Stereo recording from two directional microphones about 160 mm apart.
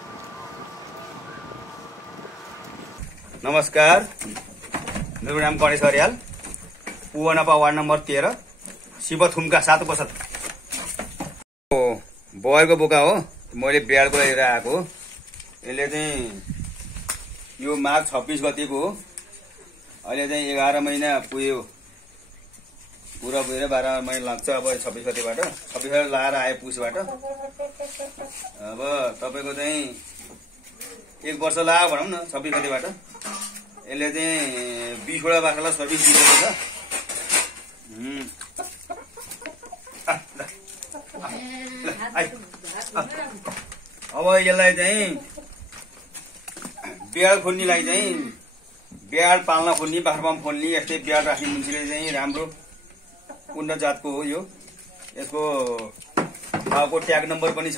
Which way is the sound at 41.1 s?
80° right.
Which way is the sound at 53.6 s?
5° left (ahead or behind).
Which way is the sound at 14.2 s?
10° left (ahead or behind).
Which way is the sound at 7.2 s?
Centre (ahead or behind).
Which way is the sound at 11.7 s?
5° left (ahead or behind).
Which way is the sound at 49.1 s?
5° left (ahead or behind).